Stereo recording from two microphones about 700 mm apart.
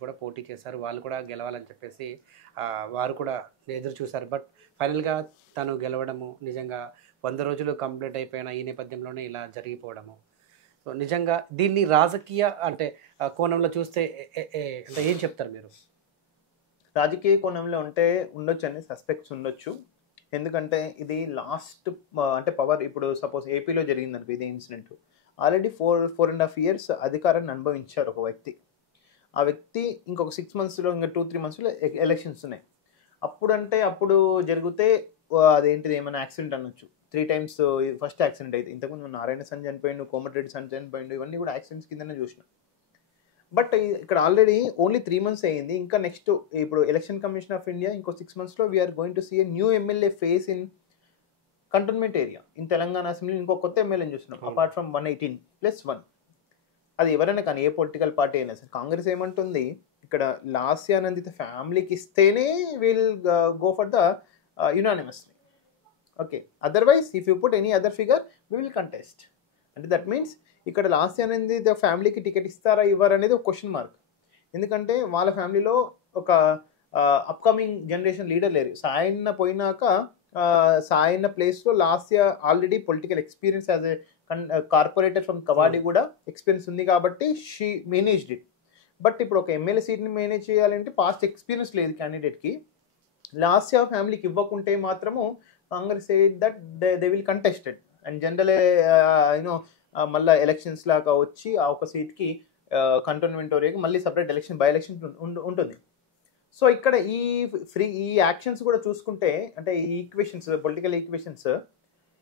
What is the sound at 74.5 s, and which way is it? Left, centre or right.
Speech, left.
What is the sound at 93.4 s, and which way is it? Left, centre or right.
Speech, left.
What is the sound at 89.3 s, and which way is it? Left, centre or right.
Speech, left.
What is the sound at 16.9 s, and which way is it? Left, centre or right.
Speech, left.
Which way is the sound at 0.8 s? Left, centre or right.
Right.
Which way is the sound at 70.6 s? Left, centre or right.
Left.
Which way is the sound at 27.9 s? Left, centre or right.
Left.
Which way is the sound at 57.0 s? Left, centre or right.
Left.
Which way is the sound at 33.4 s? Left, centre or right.
Left.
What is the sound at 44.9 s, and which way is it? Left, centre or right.
Speech, left.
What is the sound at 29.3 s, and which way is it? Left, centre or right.
Speech, left.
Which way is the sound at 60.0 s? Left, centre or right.
Left.